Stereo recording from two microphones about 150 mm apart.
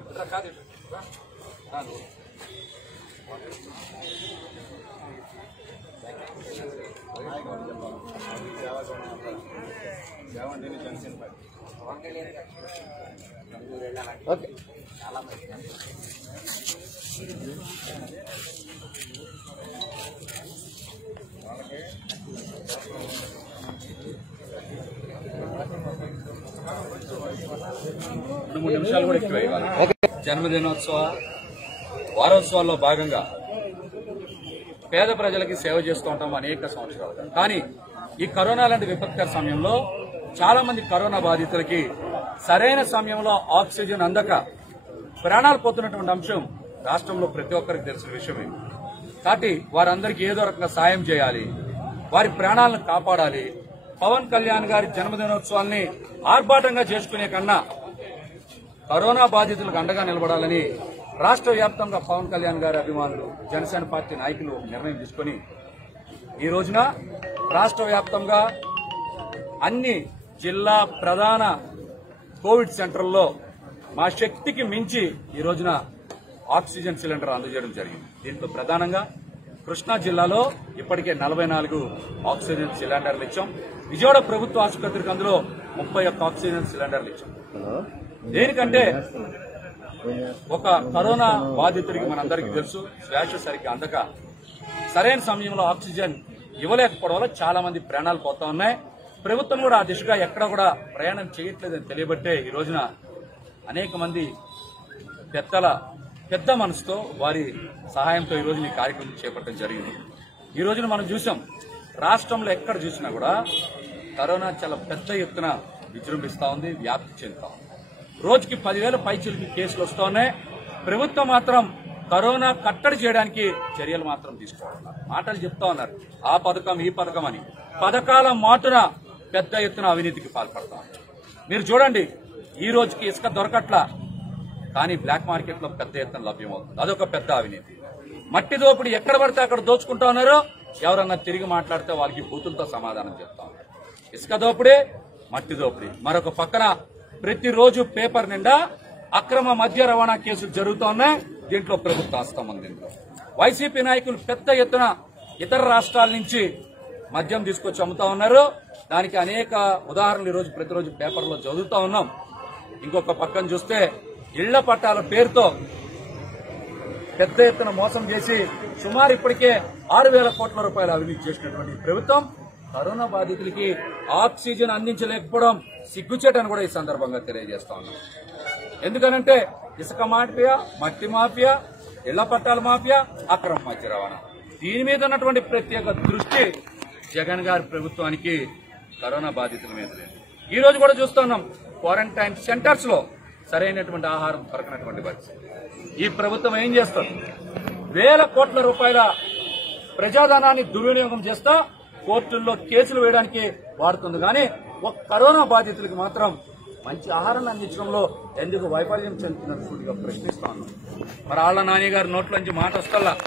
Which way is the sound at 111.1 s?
20° left (ahead or behind).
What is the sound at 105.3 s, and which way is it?
A man's voice, 15° left (ahead or behind).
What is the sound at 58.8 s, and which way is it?
A man's voice, 15° left (ahead or behind).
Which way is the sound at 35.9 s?
15° left (ahead or behind).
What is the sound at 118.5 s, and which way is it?
A man's voice, 10° left (ahead or behind).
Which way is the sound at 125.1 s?
10° left (ahead or behind).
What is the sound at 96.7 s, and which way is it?
A man's voice, 20° left (ahead or behind).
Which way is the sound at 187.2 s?
Centre (ahead or behind).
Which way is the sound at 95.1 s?
20° left (ahead or behind).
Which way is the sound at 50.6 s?
15° left (ahead or behind).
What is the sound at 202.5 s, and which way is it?
A man's voice, 20° left (ahead or behind).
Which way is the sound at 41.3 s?
Centre (ahead or behind).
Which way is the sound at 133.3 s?
15° left (ahead or behind).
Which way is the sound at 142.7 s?
10° left (ahead or behind).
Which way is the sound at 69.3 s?
20° left (ahead or behind).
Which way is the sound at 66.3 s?
20° left (ahead or behind).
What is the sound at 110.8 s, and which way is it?
A man's voice, centre (ahead or behind).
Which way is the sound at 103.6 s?
15° left (ahead or behind).